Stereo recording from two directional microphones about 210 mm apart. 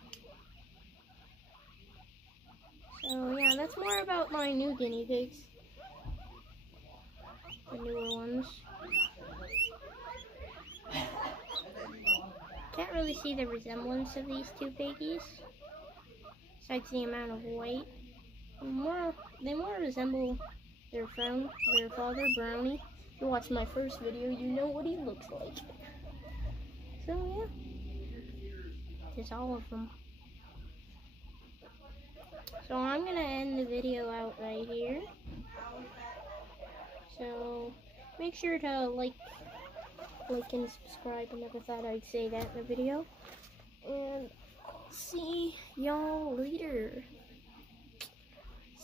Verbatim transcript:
So yeah, that's more about my new guinea pigs. The newer ones. Can't really see the resemblance of these two piggies. Besides the amount of white. More, they more resemble their friend, their father, Brownie. If you watch my first video, you know what he looks like. So yeah, there's all of them. So I'm gonna end the video out right here. So make sure to like, like and subscribe. I never thought I'd say that in a video. And I'll see y'all later.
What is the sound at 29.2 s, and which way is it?
Speech, 5° left (ahead or behind).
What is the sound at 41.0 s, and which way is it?
Speech, 30° left (ahead or behind).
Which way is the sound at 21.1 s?
Centre (ahead or behind).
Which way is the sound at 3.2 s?
10° left (ahead or behind).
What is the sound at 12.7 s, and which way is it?
Speech, 5° left (ahead or behind).